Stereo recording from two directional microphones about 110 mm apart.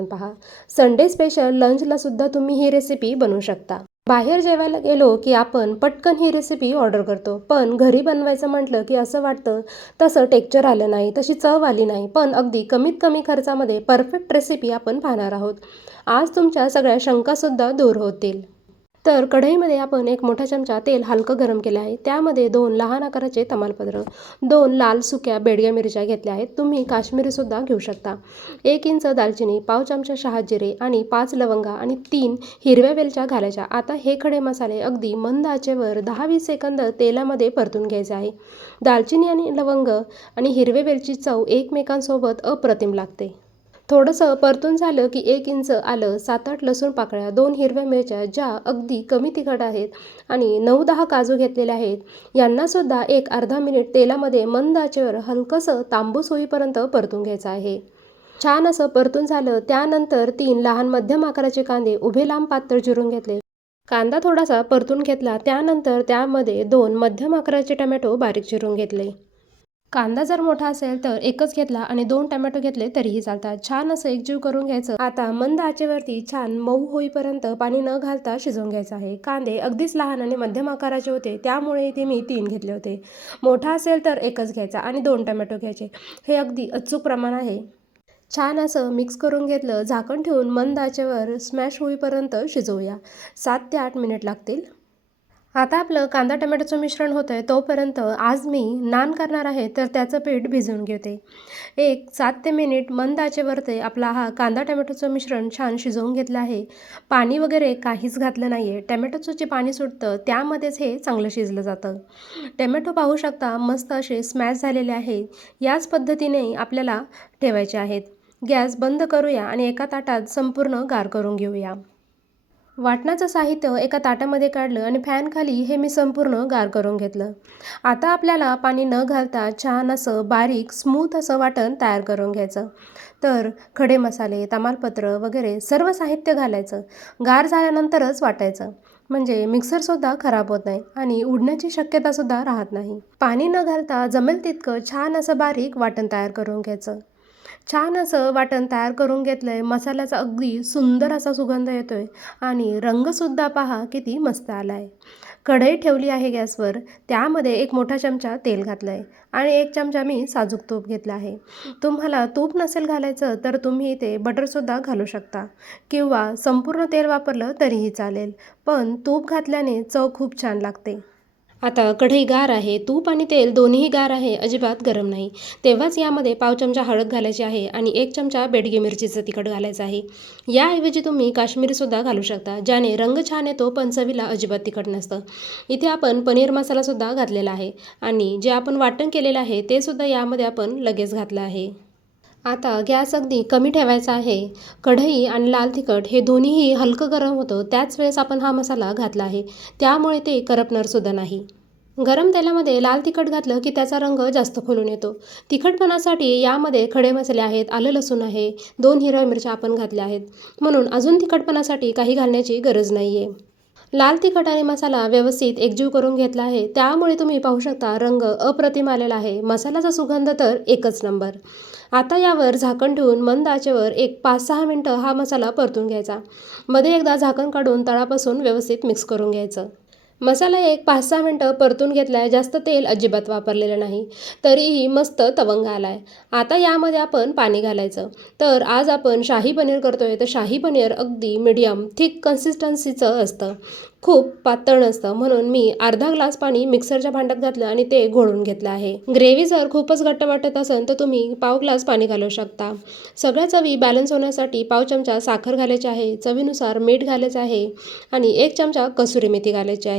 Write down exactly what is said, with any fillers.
पहा. Sunday special लंचला सुद्धा तुम्ही ही रेसिपी बनवू शकता. बाहेर जेवायला गेलो की आपण पटकन ही रेसिपी ऑर्डर करतो, पण घरी बनवायचं म्हटलं की असं वाटतं तसं टेक्स्चर आलं नाही, तशी चव आली नाही. पण अगदी कमीत कमी खर्चामध्ये परफेक्ट रेसिपी आपण पाहणार आहोत. आज तुमच्या सगळ्या शंकासुद्धा दूर होतील. तर कढईमध्ये आपण एक मोठा चमचा तेल हलकं गरम केलं आहे. त्यामध्ये दोन लहान आकाराचे तमालपत्र, दोन लाल सुक्या बेडग्या मिरच्या घेतल्या आहेत. तुम्ही काश्मीरीसुद्धा घेऊ शकता. एक इंच दालचिनी, पाव चमचा शहाजिरे आणि पाच लवंगा आणि तीन हिरव्या वेलच्या घालायच्या. आता हे खडे मसाले अगदी मंद आचेवर दहा वीस सेकंद तेलामध्ये परतून घ्यायचे आहे. दालचिनी आणि लवंग आणि हिरवे वेलची चव एकमेकांसोबत अप्रतिम लागते. थोडंसं परतून झालं की एक इंच आलं, सात आठ लसूण पाकळ्या, दोन हिरव्या मिरच्या ज्या अगदी कमी तिखट आहेत आणि नऊ दहा काजू घेतलेले आहेत. यांनासुद्धा एक अर्धा मिनिट तेलामध्ये मंद आचेवर हलकंसं तांबूस होईपर्यंत परतून घ्यायचं आहे. छान असं परतून झालं त्यानंतर तीन लहान मध्यम आकाराचे कांदे उभे लांब पातळ चिरून घेतले. कांदा थोडासा परतून घेतला त्यानंतर त्यामध्ये दोन मध्यम आकाराचे टमॅटो बारीक चिरून घेतले. कांदा जर मोठा असेल तर एकच घेतला आणि दोन टमॅटो घेतले तरीही चालतात. छान असं एकजीव करून घ्यायचं. आता मंद आचेवरती छान मऊ होईपर्यंत पाणी न घालता शिजवून घ्यायचं आहे. कांदे अगदीच लहान आणि मध्यम आकाराचे होते त्यामुळे इथे मी तीन घेतले होते. मोठा असेल तर एकच घ्यायचा आणि दोन टमॅटो घ्यायचे. हे अगदी अचूक प्रमाण आहे. छान असं मिक्स करून घेतलं. झाकण ठेवून मंद आचेवर स्मॅश होईपर्यंत शिजवूया. सात ते आठ मिनिट लागतील. आता आपलं कांदा टमॅटोचं मिश्रण होतं आहे तोपर्यंत आज मी नान करणार आहे तर त्याचं पीठ भिजवून घेते. एक सात ते मिनिट मंद आचेवरती आपला हा कांदा टमॅटोचं मिश्रण छान शिजवून घेतलं आहे. पाणी वगैरे काहीच घातलं नाही आहे. टमॅटोचं जे पाणी सुटतं त्यामध्येच हे चांगलं शिजलं जातं. टमॅटो पाहू शकता मस्त असे स्मॅश झालेले आहेत. याच पद्धतीने आपल्याला ठेवायचे आहेत. गॅस बंद करूया आणि एका ताटात संपूर्ण गार करून घेऊया. वाटणाचं साहित्य एका ताटामध्ये काढलं आणि फॅनखाली हे मी संपूर्ण गार करून घेतलं. आता आपल्याला पाणी न घालता छान असं बारीक स्मूथ असं वाटण तयार करून घ्यायचं. तर खडे मसाले, तमालपत्र वगैरे सर्व साहित्य घालायचं. गार झाल्यानंतरच वाटायचं म्हणजे मिक्सरसुद्धा खराब होत नाही आणि उडण्याची शक्यतासुद्धा राहत नाही. पाणी न घालता जमेल तितकं छान असं बारीक वाटण तयार करून घ्यायचं. छान असं वाटण तयार करून घेतलं आहे. मसाल्याचा अगदी सुंदर असा सुगंध येतो आहे आणि रंगसुद्धा पहा किती मस्त आला आहे. कढई ठेवली आहे गॅसवर. त्यामध्ये एक मोठा चमचा तेल घातलं आहे आणि एक चमचा मी साजूक तूप घेतला आहे. तुम्हाला तूप नसेल घालायचं तर तुम्ही इथे बटरसुद्धा घालू शकता किंवा संपूर्ण तेल वापरलं तरीही चालेल, पण तूप घातल्याने चव खूप छान लागते. आता कढई गार आहे. तूप आणि तेल दोन्हीही गार आहे, अजिबात गरम नाही. तेव्हाच यामध्ये पाव चमचा हळद घालायची आहे आणि एक चमचा बेडगी मिरचीचं तिखट घालायचं आहे. याऐवजी तुम्ही काश्मीरीसुद्धा घालू शकता ज्याने रंग छान येतो पण चवीला अजिबात तिखट नसतं. इथे आपण पनीर मसालासुद्धा घातलेला आहे आणि जे आपण वाटण केलेलं आहे ते सुद्धा यामध्ये आपण लगेच घातलं आहे. आता गॅस अगदी कमी ठेवायचा आहे. कढई आणि लाल तिखट हे दोन्हीही हलकं गरम होतं त्याच वेळेस आपण हा मसाला घातला आहे त्यामुळे ते करपणारसुद्धा नाही. गरम तेलामध्ये लाल तिखट घातलं की त्याचा रंग जास्त खोलून येतो. तिखटपणासाठी यामध्ये खडे मसाले आहेत, आलं लसूण आहे, दोन हिरव्या मिरच्या आपण घातल्या आहेत म्हणून अजून तिखटपणासाठी काही घालण्याची गरज नाही आहे. लाल तिखट आणि मसाला व्यवस्थित एकजीव करून घेतला आहे त्यामुळे तुम्ही पाहू शकता रंग अप्रतिम आलेला आहे. मसाल्याचा सुगंध तर एकच नंबर. आता यावर झाकण ठेवून मंद आचेवर एक पाच सहा मिनटं हा मसाला परतून घ्यायचा. मध्ये एकदा झाकण काढून तळापासून व्यवस्थित मिक्स करून घ्यायचं. मसाला एक पाच सहा मिनटं परतून घेतला आहे. जास्त तेल अजिबात वापरलेलं नाही तरीही मस्त तवंग आला आहे. आता यामध्ये आपण पाणी घालायचं. तर आज आपण शाही पनीर करतो आहे तर शाही पनीर अगदी मीडियम थिक कन्सिस्टन्सीचं असतं, खूप पातळ नसतं म्हणून मी अर्धा ग्लास पाणी मिक्सरच्या भांड्यात घातलं आणि ते घोळून घेतलं आहे. ग्रेव्ही जर खूपच घट्ट वाटत असेल तर तुम्ही पाव ग्लास पाणी घालू शकता. सगळ्या चवी बॅलन्स होण्यासाठी पाव चमचा साखर घालायची आहे, चवीनुसार मीठ घालायचं आहे आणि एक चमचा कसुरी मेथी घालायची आहे.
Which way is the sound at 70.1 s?
30° right (ahead or behind).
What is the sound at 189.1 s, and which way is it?
A woman's voice, 50° right (ahead or behind).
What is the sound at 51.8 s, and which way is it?
A woman's voice, 35° right (ahead or behind).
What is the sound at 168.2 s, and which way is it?
A woman's voice, 15° right (ahead or behind).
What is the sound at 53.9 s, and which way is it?
A woman's voice, 30° right (ahead or behind).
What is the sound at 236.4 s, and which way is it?
A woman's voice, 40° right (ahead or behind).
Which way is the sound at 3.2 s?
20° left (ahead or behind).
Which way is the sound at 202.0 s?
45° right (ahead or behind).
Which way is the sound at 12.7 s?
25° left (ahead or behind).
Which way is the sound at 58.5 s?
10° left (ahead or behind).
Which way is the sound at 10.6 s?
20° left (ahead or behind).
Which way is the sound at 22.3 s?
35° right (ahead or behind).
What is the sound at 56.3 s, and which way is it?
Speech, 25° left (ahead or behind).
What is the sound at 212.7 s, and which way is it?
A woman's voice, 45° right (ahead or behind).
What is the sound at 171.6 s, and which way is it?
A woman's voice, 55° right (ahead or behind).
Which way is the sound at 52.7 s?
25° left (ahead or behind).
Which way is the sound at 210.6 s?
30° right (ahead or behind).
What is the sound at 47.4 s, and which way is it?
A woman's voice, 30° right (ahead or behind).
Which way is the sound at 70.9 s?
35° right (ahead or behind).